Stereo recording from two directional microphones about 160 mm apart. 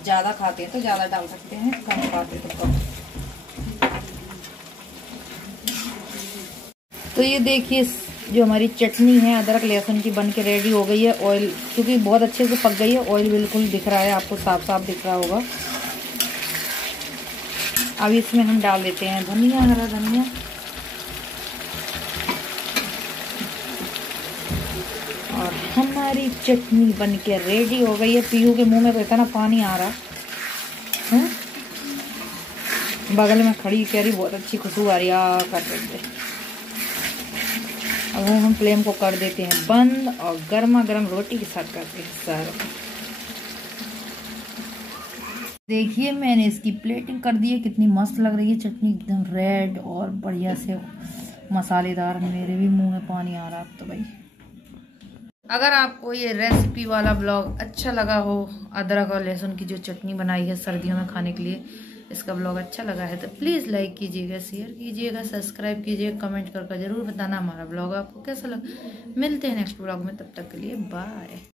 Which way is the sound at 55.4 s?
10° right (ahead or behind).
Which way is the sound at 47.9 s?
20° right (ahead or behind).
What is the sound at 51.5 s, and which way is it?
A woman's voice, 15° right (ahead or behind).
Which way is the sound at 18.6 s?
Centre (ahead or behind).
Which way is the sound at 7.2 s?
5° left (ahead or behind).